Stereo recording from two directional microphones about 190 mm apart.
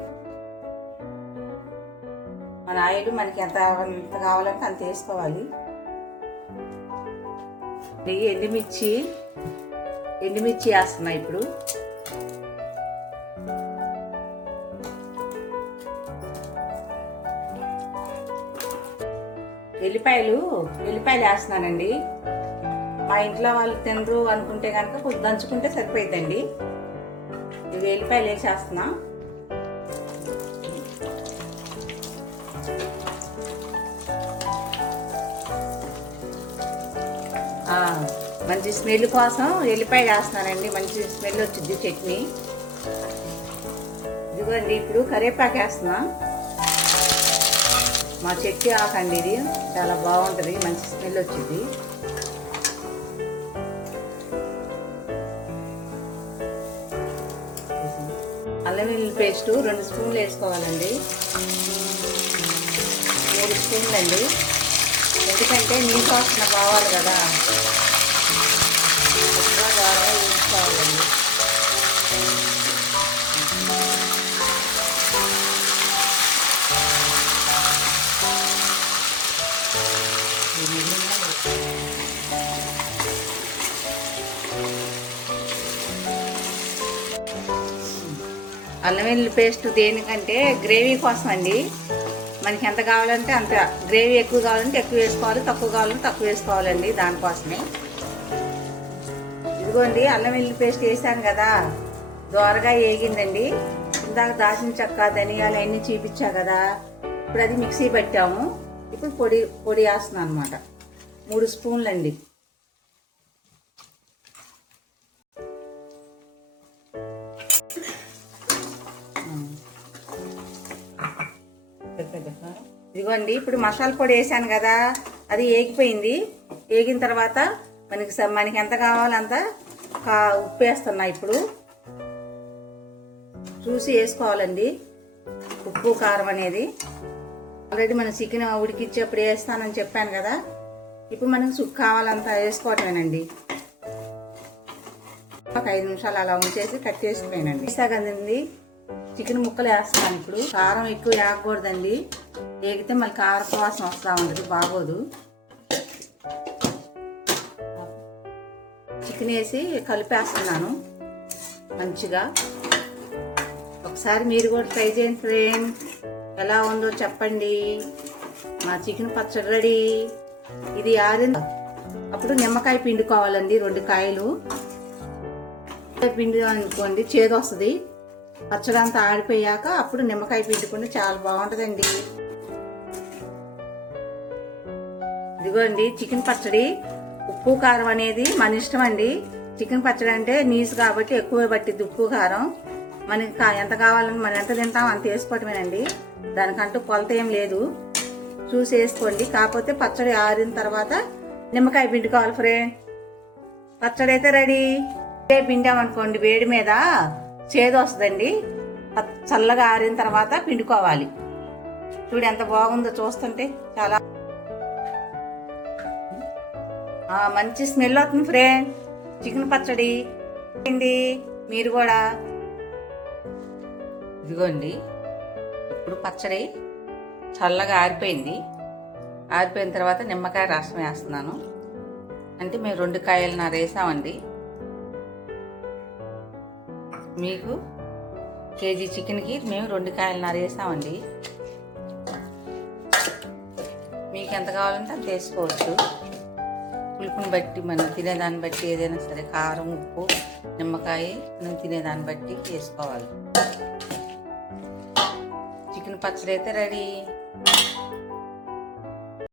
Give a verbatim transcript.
మన ఆయిల్ మనకి ఎంత ఎంత కావాలంటే అంత వేసుకోవాలి. ఎండుమిర్చి ఎండుమిర్చి వేస్తున్నా ఇప్పుడు. ఎల్లిపాయలు ఎల్లిపాయలు వేస్తున్నానండి. మా ఇంట్లో వాళ్ళు తినరు అనుకుంటే కనుక కొంచెం దంచుకుంటే సరిపోయిద్దండి. ఇవి ఎల్లిపాయలు వేసేస్తున్నా. మంచి స్మెల్ కోసం ఎల్లిపాయ వేస్తున్నానండి. మంచి స్మెల్ వచ్చింది చట్నీ. ఇదిగోండి ఇప్పుడు కరివేపాకు వేస్తున్నా. మా చెట్టు ఆకండి, ఇది చాలా బాగుంటుంది, మంచి స్మెల్ వచ్చింది. అల్లం వెల్లుల్లి పేస్ట్ రెండు స్పూన్లు వేసుకోవాలండి. మూడు స్పూన్లు అండి, ఎందుకంటే నీళ్ళు వాసన కావాలి కదా, బాగా వేసుకోవాలండి. అల్లం వెల్లుల్లి పేస్ట్ దేనికంటే గ్రేవీ కోసం అండి. మనకి ఎంత కావాలంటే అంత, గ్రేవీ ఎక్కువ కావాలంటే ఎక్కువ వేసుకోవాలి, తక్కువ కావాలంటే తక్కువ వేసుకోవాలండి, దానికోసమే. ఇదిగోండి అల్లం వెల్లుల్లి పేస్ట్ వేసాను కదా, దోరగా వేగిందండి. ఇందాక దాచిన చెక్క ధనియాలు అన్నీ చూపించా కదా, ఇప్పుడు అది మిక్సీ పెట్టాము. ఇప్పుడు పొడి పొడి వేస్తున్నాను అనమాట. మూడు స్పూన్లు అండి. ఇదిగోండి ఇప్పుడు మసాలా పొడి వేసాను కదా, అది ఏగిపోయింది. ఏగిన తర్వాత మనకి మనకి ఎంత కావాలంత కా ఉప్పు వేస్తున్నా. ఇప్పుడు చూసి వేసుకోవాలండి ఉప్పు కారం అనేది. ఆల్రెడీ మనం చికెన్ ఉడికిచ్చేప్పుడు వేస్తానని చెప్పాను కదా, ఇప్పుడు మనకి సుక్కు కావాలంత వేసుకోవటమేనండి. ఒక ఐదు నిమిషాలు అలా ఉంచేసి కట్ చేసుకుపోయానండి. వేసా కదండి, చికెన్ ముక్కలు వేస్తాను. ఇప్పుడు కారం ఎక్కువ వేయకూడదండి, వేగితే మళ్ళీ కారం వాసన వస్తూ ఉంటుంది, బాగోదు. చికెన్ వేసి కలిపేస్తున్నాను మంచిగా. ఒకసారి మీరు కూడా ట్రై చేయండి ఫ్రెండ్, ఎలా ఉందో చెప్పండి. మా చికెన్ పచ్చడి రెడీ. ఇది ఆరిన అప్పుడు నిమ్మకాయ పిండుకోవాలండి, రెండు కాయలు పిండి అనుకోండి చేదు వస్తుంది. పచ్చడి అంతా ఆడిపోయాక అప్పుడు నిమ్మకాయ పిండుకుంటే చాలా బాగుంటుందండి. ఇదిగోండి చికెన్ పచ్చడి. ఉప్పు కారం అనేది మన ఇష్టం అండి. చికెన్ పచ్చడి అంటే నీసు కాబట్టి ఎక్కువ పట్టిద్ది ఉప్పు కారం. మనకి ఎంత కావాలని మనం ఎంత తింటాం అంత వేసుకోవటమేనండి, దానికంటూ కొలత ఏం లేదు. చూసి వేసుకోండి. కాకపోతే పచ్చడి ఆరిన తర్వాత నిమ్మకాయ పిండుకోవాలి ఫ్రెండ్. పచ్చడి అయితే రెడీ. పిండామనుకోండి వేడి మీద చేదు వస్తుందండి, చల్లగా ఆరిన తర్వాత పిండుకోవాలి. చూడు ఎంత బాగుందో చూస్తుంటే, చాలా మంచి స్మెల్ అవుతుంది ఫ్రెండ్ చికెన్ పచ్చడి. మీరు కూడా ఇదిగోండి ఇప్పుడు పచ్చడి చల్లగా ఆరిపోయింది. ఆరిపోయిన తర్వాత నిమ్మకాయ రసం వేస్తున్నాను. అంటే మేము రెండు కాయలు నా వేసామండి. మీకు కేజీ చికెన్కి మేము రెండు కాయలన్నర వేసామండి. మీకు ఎంత కావాలంటే అంత వేసుకోవచ్చు, పులుపుని బట్టి మనం తినేదాన్ని బట్టి. ఏదైనా సరే కారం ఉప్పు నిమ్మకాయ మనం తినేదాన్ని బట్టి వేసుకోవాలి. చికెన్ పచ్చడి అయితే రెడీ.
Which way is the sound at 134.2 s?
15° left (ahead or behind).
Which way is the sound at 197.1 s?
15° left (ahead or behind).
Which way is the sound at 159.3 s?
20° left (ahead or behind).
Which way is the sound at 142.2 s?
15° left (ahead or behind).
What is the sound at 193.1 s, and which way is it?
Speech, 5° left (ahead or behind).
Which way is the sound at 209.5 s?
15° left (ahead or behind).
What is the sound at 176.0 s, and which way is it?
A woman's voice, 25° left (ahead or behind).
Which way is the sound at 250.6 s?
Centre (ahead or behind).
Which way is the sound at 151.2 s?
20° left (ahead or behind).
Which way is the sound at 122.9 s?
10° left (ahead or behind).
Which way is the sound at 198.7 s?
5° left (ahead or behind).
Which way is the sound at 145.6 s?
20° left (ahead or behind).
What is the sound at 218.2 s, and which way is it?
A woman's voice, centre (ahead or behind).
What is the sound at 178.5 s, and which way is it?
A woman's voice, 25° left (ahead or behind).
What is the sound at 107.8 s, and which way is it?
A woman's voice, 15° left (ahead or behind).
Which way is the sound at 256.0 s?
Centre (ahead or behind).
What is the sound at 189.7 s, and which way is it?
Speech, 10° left (ahead or behind).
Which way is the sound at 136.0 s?
10° left (ahead or behind).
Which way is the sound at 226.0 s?
Centre (ahead or behind).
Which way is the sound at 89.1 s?
Centre (ahead or behind).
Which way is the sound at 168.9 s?
20° left (ahead or behind).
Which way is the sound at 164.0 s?
25° left (ahead or behind).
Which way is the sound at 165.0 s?
20° left (ahead or behind).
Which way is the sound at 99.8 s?
15° left (ahead or behind).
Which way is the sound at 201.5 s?
10° left (ahead or behind).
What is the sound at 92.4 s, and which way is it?
Speech, centre (ahead or behind).